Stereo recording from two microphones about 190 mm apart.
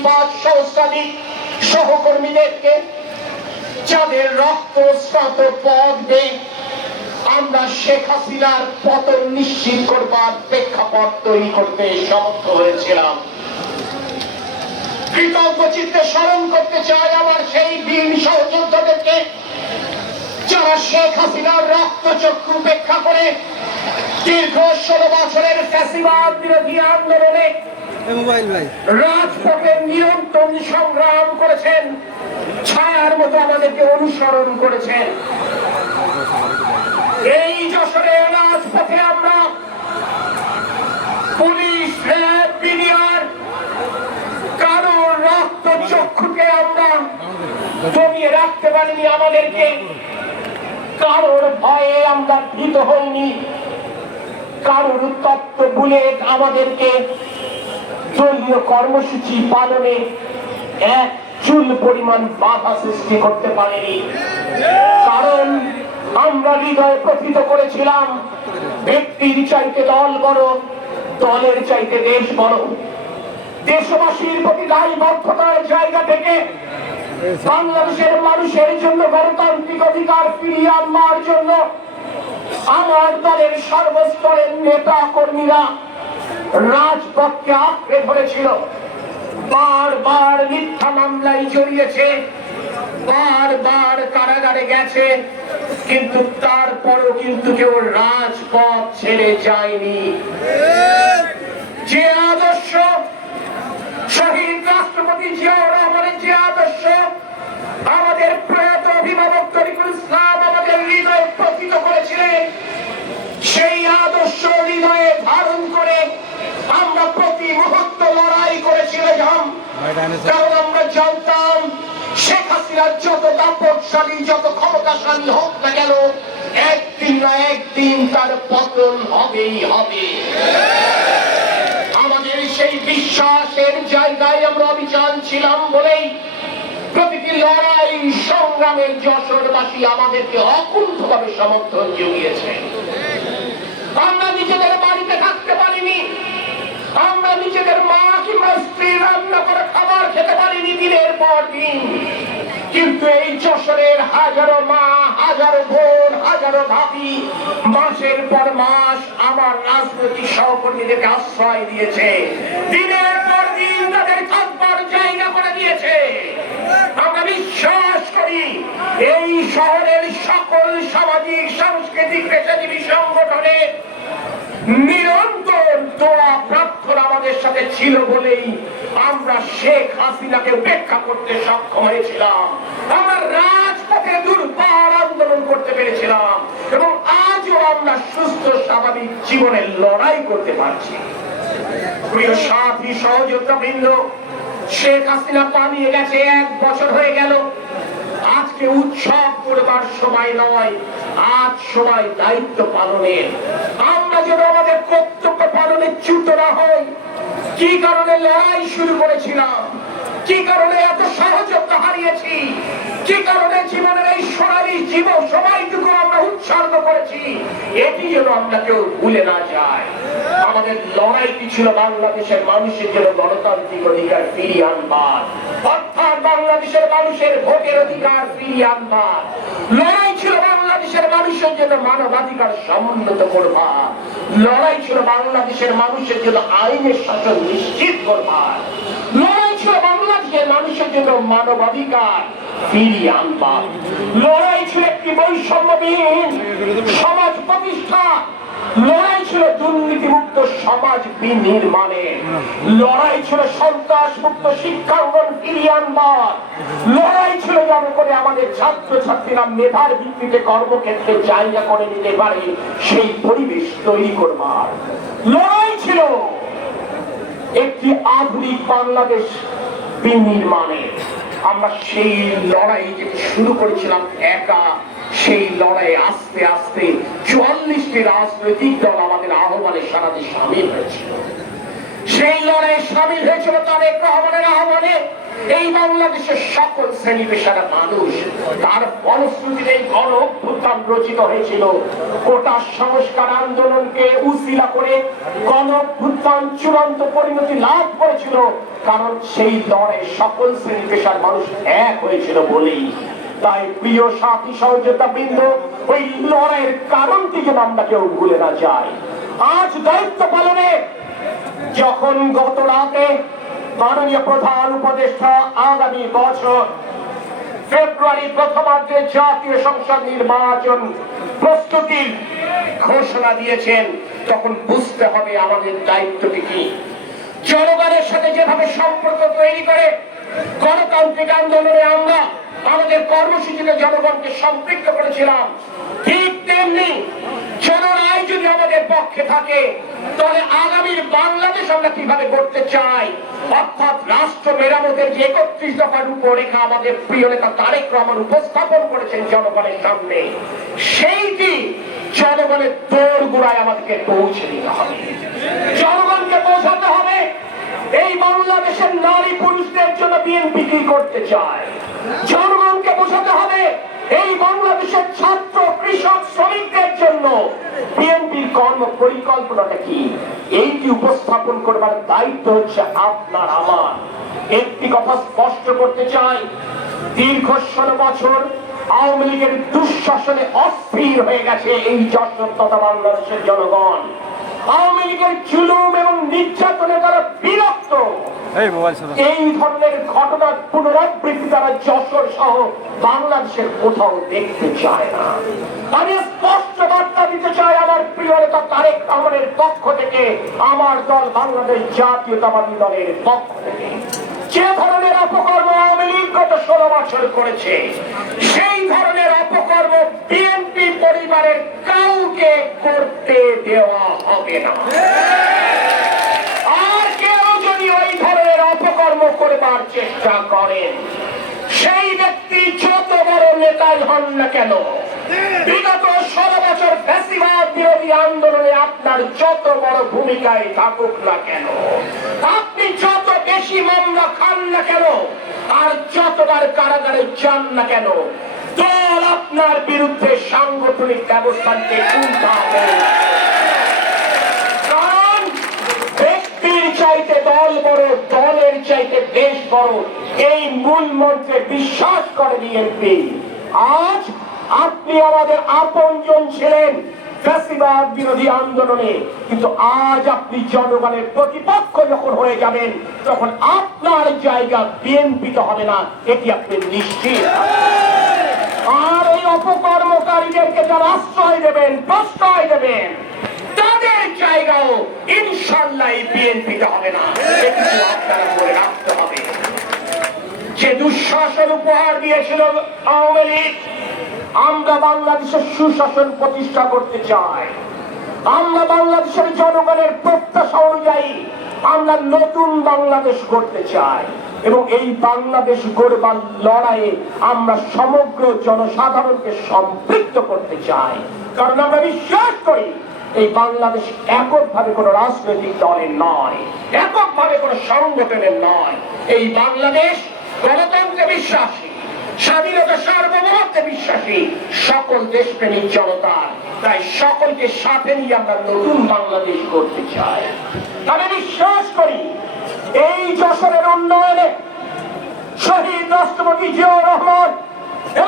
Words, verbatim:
পাঁচ সহস্রাধিক সহকর্মীদেরকে যাদের রক্তস্নাত পদ নেই আমরা শেখ হাসিনার পতন নিশ্চিত করবার প্রেক্ষাপট তৈরি করতে সমর্থ হয়েছিলাম। কৃতজ্ঞ চিত্তে স্মরণ করতে চাই আমার সেই বীর সহযোদ্ধাদেরকে যারা শেখ হাসিনার রক্তচক্ষু উপেক্ষা করে দীর্ঘ ষোলো বছরের ফ্যাসিবাদ বিরোধী আন্দোলনে রাজপথে নিরন্তর সংগ্রাম করেছেন, ছায়ার মতো আমাদেরকে অনুসরণ করেছেন। এই যশোরের রাজপথে আমরা পুলিশ, র্যাব, বিডিআর কারোর রক্তচক্ষুকে আমরা জমিয়ে রাখতে পারিনি, আমাদেরকে কারোর ভয়ে আমরা ভীত হইনি, কারোর তত্ত্ব বুলেট আমাদেরকে দলীয় কর্মসূচি পালনে এক চুল পরিমাণ বাধা সৃষ্টি করতে পারেনি। কারণ আমরা হৃদয়ে প্রকৃত করেছিলাম ব্যক্তির চাইতে দল বড়, দলের চাইতে দেশ বড়। দেশবাসীর প্রতি দায়বদ্ধতার জায়গা থেকে বাংলাদেশের মানুষের জন্য গণতান্ত্রিক অধিকার ফিরিয়ে আনবার জন্য আমার দলের সর্বস্তরের নেতা কর্মীরা রাজপথকে আঁকড়ে ধরেছিল, বারবার মিথ্যা মামলায় জড়িয়েছে, বারবার কারাগারে গেছে, কিন্তু তারপরও কিন্তু কেউ রাজপথ ছেড়ে যায়নি। যে আদর্শ শহীদ রাষ্ট্রপতি জিয়াউর রহমানের, যে আদর্শ আমাদের প্রয়াত অভিভাবক তরিকুল ইসলাম আমাদের হৃদয়ে প্রকৃত করেছিলেন, সেই আদর্শ হৃদয়ে ধারণ করে আমরা প্রতি মুহূর্ত লড়াই করেছিলাম। কারণ আমরা জানতাম শেখ হাসিনা যত দাপটশালী, যত ক্ষমতাশালী হোক না কেন, একদিন না একদিন তার পতন হবেই হবে। আমাদের সেই বিশ্বাসের জায়গায় আমরা অবিচল ছিলাম বলেই প্রতিটি লড়াই সংগ্রামে যশোরবাসী আমাদেরকে অকুণ্ঠভাবে সমর্থন জুগিয়েছে। আমরা নিজেদের বাড়িতে থাকতে পারিনি, আমরা নিজেদের মা কিংবা স্ত্রী রান্না করে খাবার খেতে পারিনি দিনের পর দিন, কিন্তু এই যশোরের হাজারো মা, হাজারো বোন, হাজারো ভাবি মাসের পর মাস আমার রাজনৈতিক সহকর্মীদেরকে আশ্রয় দিয়েছে, দিনের পর দিন তাদের থাকবার জায়গা করে দিয়েছে। আমরা বিশ্বাস করি এই শহরের সকল সামাজিক সাংস্কৃতিক পেশাজীবী সংগঠনে নিরন্তর দোয়া প্রার্থনা আমাদের সাথে ছিল বলেই আমরা শেখ হাসিনাকে উপেক্ষা করতে সক্ষম হয়েছিলাম। আমরা রাজপথে দুর্বার আন্দোলন করতে পেরেছিলাম এবং আজও আমরা সুস্থ স্বাভাবিক জীবনের লড়াই করতে পারছি। প্রিয় সাথী সহযোদ্ধা বৃন্দ, শেখ হাসিনা পালিয়ে গেছে, এক বছর হয়ে গেল। আজকে উৎসব করবার সময় নয়, আজ সময় দায়িত্ব পালনের। আমরা যেন আমাদের কর্তব্য পালনে চ্যুত না হই। কি কারণে লড়াই শুরু করেছিলাম, কি কারণে এত সহযোগিতা হারিয়েছি, কি কারণে জীবনের এই সোনালী জীবন সময়টুকু আমরা উৎসর্গ করেছি, এটি যেন আমরা কেউ ভুলে না যায়। আমাদের লড়াইটি ছিল বাংলাদেশের মানুষের জন্য গণতান্ত্রিক অধিকার ফিরিয়ে আনবার, অর্থাৎ বাংলাদেশের মানুষের ভোটের অধিকার ফিরিয়ে আনবার। লড়াই ছিল বাংলাদেশের মানুষের জন্য মানবাধিকার সমুন্নত করবার। লড়াই ছিল বাংলাদেশের মানুষের জন্য আইনের শাসন নিশ্চিত করবার। লড়াই ছিল বাংলাদেশের মানুষের জন্য মানবাধিকার ফিরিয়ে আনবার। লড়াই ছিল একটি বৈষম্যবিহীন সমাজ প্রতিষ্ঠা। লড়াই ছিল দুর্নীতিমুক্ত সমাজ বিনির্মাণে। লড়াই ছিল সন্ত্রাস মুক্ত শিক্ষাঙ্গন ফিরিয়ে আনবার। লড়াই ছিল যেন করে আমাদের ছাত্র ছাত্রীরা মেধার ভিত্তিতে কর্মক্ষেত্রে জায়গা করে নিতে পারে সেই পরিবেশ তৈরি করবার। লড়াই ছিল একটি আধুনিক বাংলাদেশ বিনির্মাণে। আমরা সেই লড়াই যেটি শুরু করেছিলাম একা, সেই লড়াই আস্তে আস্তে চুয়াল্লিশটি রাজনৈতিক দল আমাদের আহ্বানে সারা দেশে সামিল হয়েছিল। সেই লড়াইয়ে সামিল হয়েছিল তারেক রহমানের আহ্বানে এই বাংলাদেশের সকল শ্রেণী পেশার মানুষ। তার ফলশ্রুতিতে এই গণ অভ্যুত্থান রচিত হয়েছিল। কোটা সংস্কার আন্দোলনকে উসিলা করে গণ অভ্যুত্থান চূড়ান্ত পরিণতি লাভ করেছিল, কারণ সেই দরে সকল শ্রেণী পেশার মানুষ এক হয়েছিল বলেই। তাই প্রিয় সাথী সহযোদ্ধা বৃন্দ, ওই লড়াইয়ের কারণটি যেন আমরা কেউ ভুলে না যাই। আজ দায়িত্ব পালনে যখন গত রাতে মাননীয় প্রধান উপদেষ্টা আগামী বছর ফেব্রুয়ারি প্রথমার্ধে জাতীয় সংসদ নির্বাচন প্রস্তুতির ঘোষণা দিয়েছেন, তখন বুঝতে হবে আমাদের দায়িত্বটি কি। জনগণের সাথে যেভাবে সম্পর্ক তৈরি করে গণতান্ত্রিক আন্দোলনে আমরা আমাদের কর্মসূচিতে জনগণকে সম্পৃক্ত করেছিলাম, ঠিক তেমনি জনরায় যদি আমাদের পক্ষে থাকে তাহলে আগামীর বাংলাদেশ আমরা কিভাবে করতে চাই, অর্থাৎ রাষ্ট্র মেরামতের যে একত্রিশ দফার রূপরেখা আমাদের প্রিয় নেতা তারেক রহমান উপস্থাপন করেছেন জনগণের সামনে, সেইটি জনগণের দোরগোড়ায় আমাদেরকে পৌঁছে দিতে হবে। জনগণকে পৌঁছাতে হবে এই বাংলাদেশের নারী পুরুষদের জন্য বিএনপি কি করতে চায়। জনগণকে বোঝাতে হবে এই বাংলাদেশের ছাত্র কৃষক শ্রমিকদের জন্য বিএনপির কর্ম পরিকল্পনাটা কি, এইটি উপস্থাপন করবার দায়িত্ব হচ্ছে আপনার আমার। একটি কথা স্পষ্ট করতে চাই, দীর্ঘ ষোলো বছর আওয়ামী লীগের দুঃশাসনে অস্থির হয়ে গেছে এই যশোর তথা বাংলাদেশের জনগণ। আওয়ামী লীগের জুলুম এবং নির্যাতনে তারা বিরক্ত। এই ধরনের ঘটনার পুনরাবৃত্তি তারা যশোর সহ বাংলাদেশের কোথাও দেখতে চায় না। আমি স্পষ্ট বার্তা দিতে চাই আমার প্রিয় নেতা তারেক রহমানের পক্ষ থেকে, আমার দল বাংলাদেশ জাতীয়তাবাদী দলের পক্ষ থেকে, যে ধরনের অপকর্ম আওয়ামী লীগ গত ষোলো বছর করেছে, সেই ধরনের অপকর্ম বিএনপি পরিবারের কাউকে করতে দেওয়া হবে না। আর কেউ যদি ওই ধরনের অপকর্ম করবার চেষ্টা করেন, সেই ব্যক্তি যত বড় নেতাই হন না কেন, বিগত ষোলো বছর ফ্যাসিবাদ বিরোধী আন্দোলনে আপনার যত বড় ভূমিকায় থাকুক না কেন, আপনি যত বেশি মামলা খান না কেন, আর যতবার কারাগারে যান না কেন, দল আপনার বিরুদ্ধে সাংগঠনিক ব্যবস্থাকে উল্টাবে। কারণ ব্যক্তির চাইতে দল বড়, দলের চাইতে দেশ বড়, এই মূল মন্ত্রে বিশ্বাস করে বিএনপি। আজ আপনি আমাদের আপনজন ছিলেন ফ্যাসিবাদ বিরোধী আন্দোলনে, কিন্তু আজ আপনি জনগণের প্রতিপক্ষ যখন হয়ে যাবেন, তখন আপনার জায়গা বিএনপি তো হবে না, এটি আপনি নিশ্চিত। আর এই অপকর্মকারীদেরকে যারা আশ্রয় দেবেন, প্রশ্রয় দেবেন, তাদের জায়গাও ইনশাল্লাহ বিএনপি তো হবে না, এটি আপনারা মনে রাখতে হবে। যে দুঃশাসন উপহার দিয়েছিল আওয়ামী লীগ, আমরা বাংলাদেশের সুশাসন প্রতিষ্ঠা করতে চাই। আমরা বাংলাদেশের জনগণের প্রত্যাশা অনুযায়ী আমরা নতুন বাংলাদেশ গড়তে চাই, এবং এই বাংলাদেশ গড়বার লড়াইয়ে আমরা সমগ্র জনসাধারণকে সম্পৃক্ত করতে চাই। কারণ আমরা বিশ্বাস করি এই বাংলাদেশ এককভাবে কোনো রাজনৈতিক দলের নয়, এককভাবে কোনো সংগঠনের নয়। এই বাংলাদেশ গণতন্ত্রে বিশ্বাসী, স্বাধীনতা সার্বভৌমত্বে বিশ্বাসী সকল দেশপ্রেমিক জনতা। তাই সকলকে সাথে নিয়ে আমরা নতুন বাংলাদেশ করতে চাই। আমি বিশ্বাস করি এই যশোরের উন্নয়নে শহীদ রাষ্ট্রপতি জিয়াউর রহমান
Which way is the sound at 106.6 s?
60° right (ahead or behind).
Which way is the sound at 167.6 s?
60° right (ahead or behind).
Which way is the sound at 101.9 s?
60° right (ahead or behind).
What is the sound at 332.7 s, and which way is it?
A man's voice, 60° right (ahead or behind).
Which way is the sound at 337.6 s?
60° right (ahead or behind).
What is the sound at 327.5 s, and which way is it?
A man's voice, 60° right (ahead or behind).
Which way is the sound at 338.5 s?
60° right (ahead or behind).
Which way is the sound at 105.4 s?
60° right (ahead or behind).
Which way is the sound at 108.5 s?
60° right (ahead or behind).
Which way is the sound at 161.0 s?
60° right (ahead or behind).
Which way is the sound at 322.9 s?
60° right (ahead or behind).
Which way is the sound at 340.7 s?
60° right (ahead or behind).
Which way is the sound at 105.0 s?
60° right (ahead or behind).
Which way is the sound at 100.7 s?
60° right (ahead or behind).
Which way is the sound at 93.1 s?
60° right (ahead or behind).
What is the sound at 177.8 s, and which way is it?
Speech, 60° right (ahead or behind).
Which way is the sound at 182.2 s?
60° right (ahead or behind).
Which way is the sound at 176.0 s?
60° right (ahead or behind).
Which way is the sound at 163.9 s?
60° right (ahead or behind).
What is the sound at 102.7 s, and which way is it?
Train, 60° right (ahead or behind).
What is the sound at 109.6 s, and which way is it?
Speech, 60° right (ahead or behind).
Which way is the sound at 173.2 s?
60° right (ahead or behind).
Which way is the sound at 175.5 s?
60° right (ahead or behind).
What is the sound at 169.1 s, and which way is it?
Speech, 60° right (ahead or behind).